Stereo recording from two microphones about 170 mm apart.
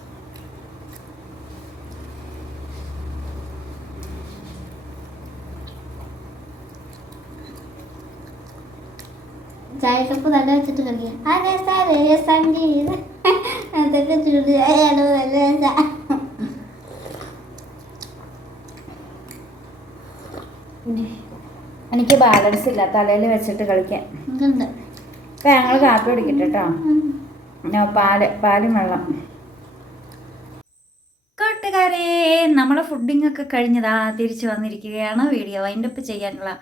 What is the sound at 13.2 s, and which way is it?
Child singing, 10° right (ahead or behind).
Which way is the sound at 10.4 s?
20° right (ahead or behind).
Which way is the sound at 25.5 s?
15° left (ahead or behind).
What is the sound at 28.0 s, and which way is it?
A woman's voice, 15° left (ahead or behind).